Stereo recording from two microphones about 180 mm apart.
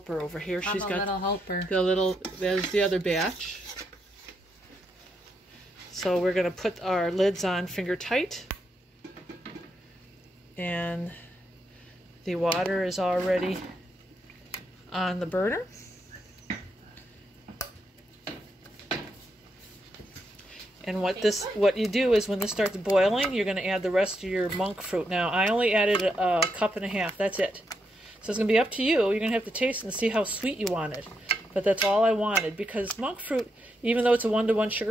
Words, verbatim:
over here. She's got little helper. The little, there's the other batch. So we're going to put our lids on finger tight. And the water is already on the burner. And what this, what you do is when this starts boiling, you're going to add the rest of your monk fruit. Now, I only added a, a cup and a half. That's it. So it's going to be up to you. You're going to have to taste and see how sweet you want it. But that's all I wanted, because monk fruit, even though it's a one-to-one sugar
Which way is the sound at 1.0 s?
60° left (ahead or behind).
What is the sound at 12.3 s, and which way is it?
Speech, centre (ahead or behind).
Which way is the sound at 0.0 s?
5° left (ahead or behind).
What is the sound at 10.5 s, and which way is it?
Speech, 10° left (ahead or behind).